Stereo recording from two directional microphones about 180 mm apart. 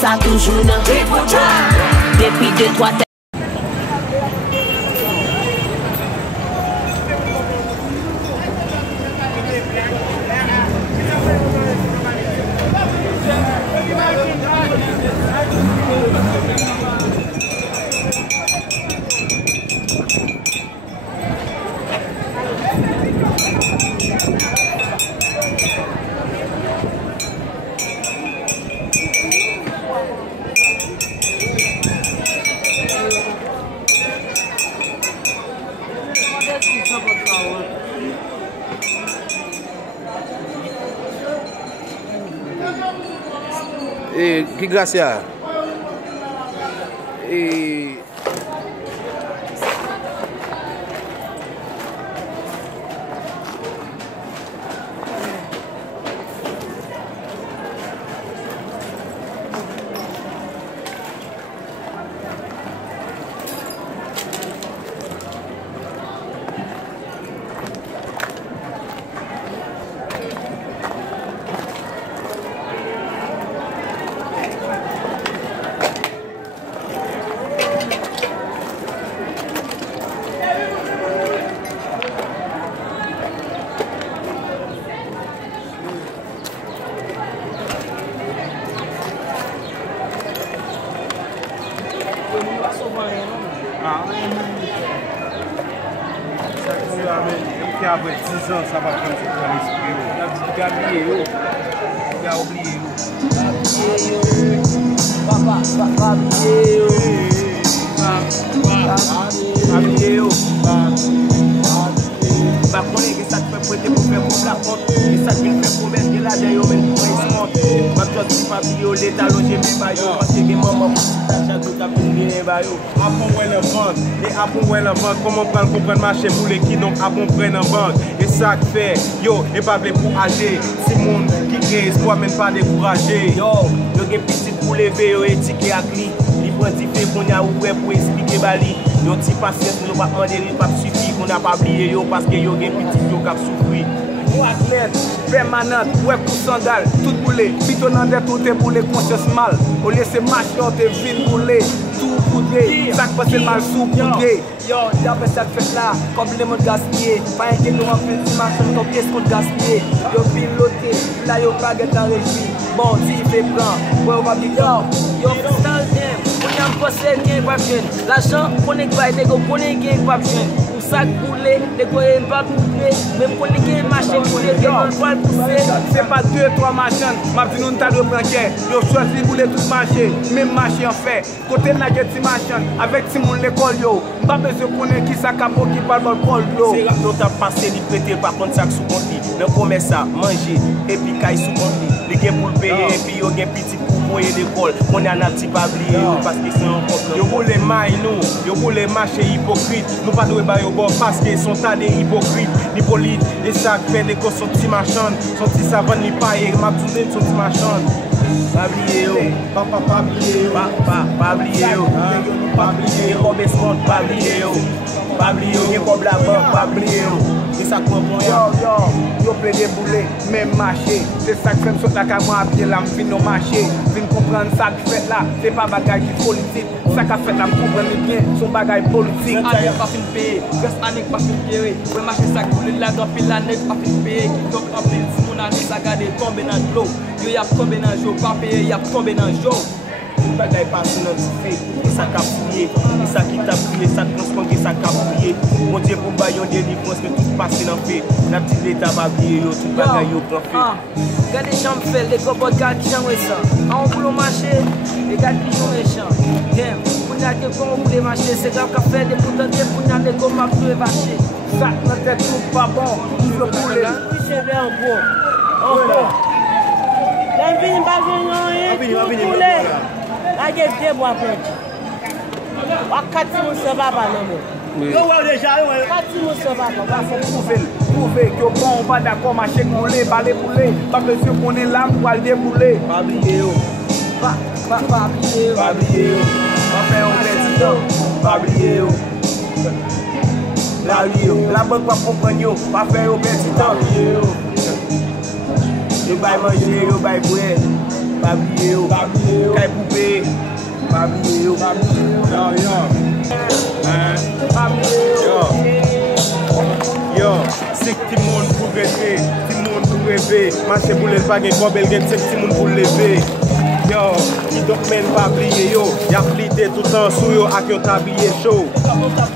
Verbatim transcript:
Ça toujours nan depuis deux trois E, ki grasya? E... Qui a dix ans, ça va prendre dans l'esprit. Il a dit qu'il a oublié. Il a oublié. Papa, papa, oublié. Oublié. Par contre, il ça fait prêter pour faire pour la compte. Il ça qu'il fait pour mettre de la derrière, mais pour il se monte. Pas de choses pas oublié, l'état logé, mais pas yo. Parce que maman, chaque jour, t'as plus de rien. Après, on le vente. Et après, on le vente. Comment on comprendre le marché pour les qui donc après, on prend un vente. Et ça fait, yo, et pas pour âger. C'est le monde qui crée espoir, même pas découragé. Yo, yo, gen petit pour lever, yo, étiqué à cli. Il prend petit fait qu'on a ouvert pour expliquer Bali. Yo, petit patience, nous pas demander, nous pas suffire, qu'on n'a pas oublié, yo, parce que yo, gen petit, yo, qui a souffert. Ou athlète, permanente, ouais pour sandales, tout boulé, plutôt dans des tout est pour les consciences mal. Au lieu de marcher, t'es vine boulé, tout coudé, ça passe mal sous coudé. Yo, d'après cette fête là, comme les mots gaspillés, pas un que nous en fait dimanche, comme qu'est-ce qu'on gaspillé. Yo piloté, là yo pas dans la régie. Bon, si il fait plan, ouais, on va bien. Yo, yo, freestyle game. On a passé bien, pas jeune. L'argent, on est pas, négo, on est bien, pas jeune. Pour ça, couler, négo, il va couler. Même pour les gains, marcher, couler, on va pousser. C'est pas deux, trois machines. Ma vie, nous, t'as de branquer. Yo, choisi, vous voulez tout marcher. Même marcher en fait. Côté de la guette, machine. Avec Simon l'école, yo. Pas besoin de connaître qui ça capot qui parle dans le pôle, yo. C'est là que t'as passé, il pété par contre, ça sous compte. Mais comment ça, manger, et puis caille sous compte. Les gains pour le payer, et puis yo, gain petit pour voyer l'école. On a un petit pablier, parce que c'est un problème. Yo, voulez maille, nous. Yo, voulez marcher hypocrite. Nous pas de bailler au bord parce qu'ils sont tas des hypocrites. Ni polites, les sacs, fait des cos, son petit machin. Son petit savant, ni paille, ma tournée, son petit machin. Pas oublier, yo. Pas, pas, pas oublier, yo. Pas, pas, pas oublier, yo. Pas oublier, yo. Comme escompte, pas oublier, yo. Pas oublier, yo. Comme la banque, pas oublier, yo. C'est ça qu'on voit. Yo, yo, yo, plein de boulets, même marché. C'est ça que fait me sauter la caméra à pied là, me fin au marché. Vin comprendre ça que fait là, c'est pas bagage politique. Ça qu'a fait là, me comprendre bien, son bagage politique. Année pas fin payer, reste année pas fin payer. Ouais, marché ça coule là, dans pile l'année pas fin payer. Qui donc en pile, si mon année ça garde tomber dans l'eau. Yo, y a tombé dans le jour, pas payer, y a tombé dans le jour. Le bagage passe dans le fait, et ça qu'a fouillé, et ça qui t'a fouillé, ça te pense que ça qu'a fouillé. Mon Dieu, pour bailler des délivrance, que tout passe dans le fait. La petite l'état va briller, tout le bagage au grand fait. Regardez les gens fait, les copotes qui sont ça. On voulait marcher, les gars qui sont méchants. Game, pour nous dire qu'on voulait marcher, c'est grave qu'à faire des boutons de pour nous dire comment on peut marcher. Ça, notre tête trouve pas bon, il faut couler. C'est bien bon. Encore. La vie n'est pas venue, il faut couler. La gueule de bois pente. Wakati mon se va pas non. Yo ouais déjà yo. Wakati mon se va pas, faut prouver, prouver que bon on pas d'accord marcher couler, parler couler, pas besoin qu'on est là pour aller débouler. Pas oublier yo. Pas pas pas oublier yo. Pas oublier yo. Pas faire un président. Pas oublier yo. La vie yo, la banque pas comprendre yo, pas faire un président. Yo bail manger, yo bail boire. Pas oublier yo, pas oublier yo, caille poupée, pas oublier yo, pas oublier yo, yo, hein, pas oublier yo, yo, c'est que tout le monde pour rêver, tout le monde pour rêver, marcher pour le baguer, comme elle gagne, c'est que tout le monde pour lever, yo, qui donc même pas oublier yo, y'a flité tout le temps sous yo, à qui on tablier chaud.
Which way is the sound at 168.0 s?
Centre (ahead or behind).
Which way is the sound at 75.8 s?
15° right (ahead or behind).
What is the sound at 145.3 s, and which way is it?
Speech, 5° left (ahead or behind).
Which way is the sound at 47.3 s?
10° left (ahead or behind).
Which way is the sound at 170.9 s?
5° left (ahead or behind).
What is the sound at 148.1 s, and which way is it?
Speech, centre (ahead or behind).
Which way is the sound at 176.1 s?
Centre (ahead or behind).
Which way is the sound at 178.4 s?
Centre (ahead or behind).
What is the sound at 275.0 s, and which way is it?
A man's voice, 60° left (ahead or behind).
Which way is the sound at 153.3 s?
10° left (ahead or behind).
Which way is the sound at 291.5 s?
15° right (ahead or behind).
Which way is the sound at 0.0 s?
Centre (ahead or behind).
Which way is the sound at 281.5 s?
10° left (ahead or behind).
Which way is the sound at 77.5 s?
45° left (ahead or behind).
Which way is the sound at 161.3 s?
15° left (ahead or behind).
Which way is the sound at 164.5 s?
15° right (ahead or behind).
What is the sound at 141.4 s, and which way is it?
Speech, centre (ahead or behind).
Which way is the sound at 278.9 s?
10° left (ahead or behind).